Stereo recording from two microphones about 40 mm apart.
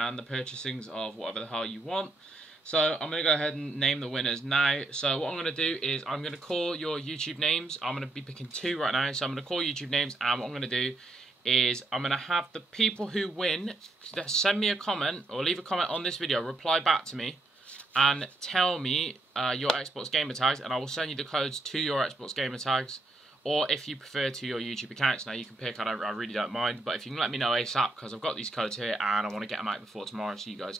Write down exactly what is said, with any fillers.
and the purchasings of whatever the hell you want. So I'm going to go ahead and name the winners now. So what I'm going to do is I'm going to call your YouTube names. I'm going to be picking two right now. So I'm going to call YouTube names, and what I'm going to do is I'm going to have the people who win send me a comment or leave a comment on this video, reply back to me, and tell me uh, your Xbox gamer tags, and I will send you the codes to your Xbox gamer tags, or if you prefer to your YouTube accounts. Now you can pick, I, don't, I really don't mind, but if you can let me know ASAP, because I've got these codes here and I want to get them out before tomorrow so you guys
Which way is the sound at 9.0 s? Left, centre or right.
Centre.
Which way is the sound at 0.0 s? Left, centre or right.
Centre.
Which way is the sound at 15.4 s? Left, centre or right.
Centre.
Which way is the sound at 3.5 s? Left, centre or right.
Centre.